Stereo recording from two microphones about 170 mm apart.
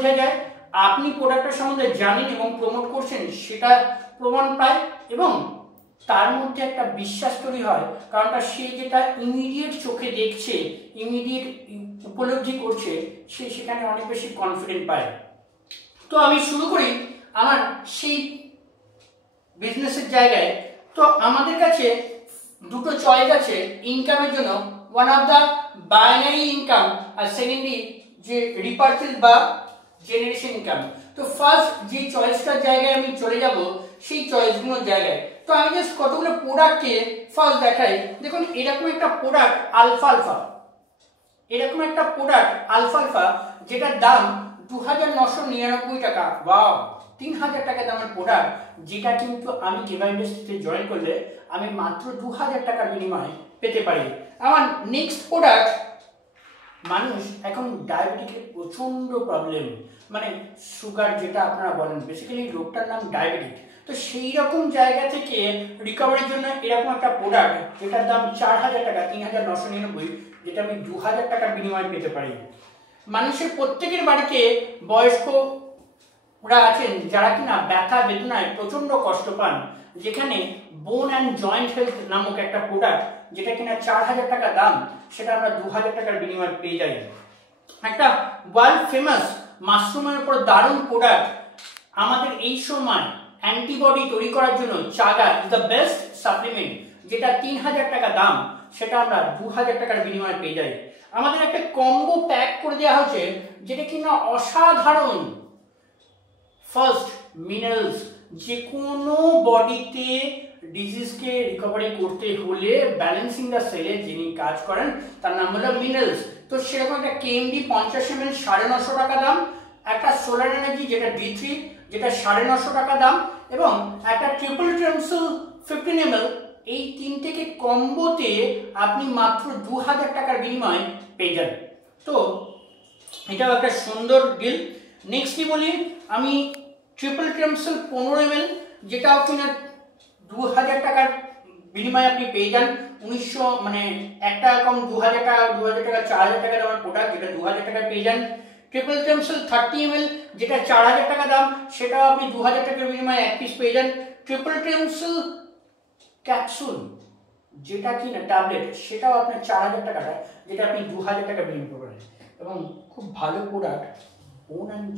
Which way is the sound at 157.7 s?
10° right (ahead or behind).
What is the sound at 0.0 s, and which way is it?
A woman's voice, 10° right (ahead or behind).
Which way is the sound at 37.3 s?
10° right (ahead or behind).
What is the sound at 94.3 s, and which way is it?
A man's voice, 10° right (ahead or behind).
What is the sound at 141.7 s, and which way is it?
A woman's voice, 15° right (ahead or behind).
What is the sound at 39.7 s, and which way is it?
A woman's voice, 10° right (ahead or behind).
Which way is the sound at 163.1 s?
Centre (ahead or behind).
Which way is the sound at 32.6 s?
15° right (ahead or behind).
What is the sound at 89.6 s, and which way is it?
A man's voice, 10° right (ahead or behind).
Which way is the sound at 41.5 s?
10° right (ahead or behind).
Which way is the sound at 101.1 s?
5° right (ahead or behind).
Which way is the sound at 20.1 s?
10° right (ahead or behind).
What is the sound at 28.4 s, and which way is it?
A woman's voice, 10° right (ahead or behind).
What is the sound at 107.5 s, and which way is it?
A man's voice, 10° right (ahead or behind).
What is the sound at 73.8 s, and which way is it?
A woman's voice, 5° right (ahead or behind).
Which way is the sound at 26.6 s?
10° right (ahead or behind).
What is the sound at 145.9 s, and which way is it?
A woman's voice, 10° right (ahead or behind).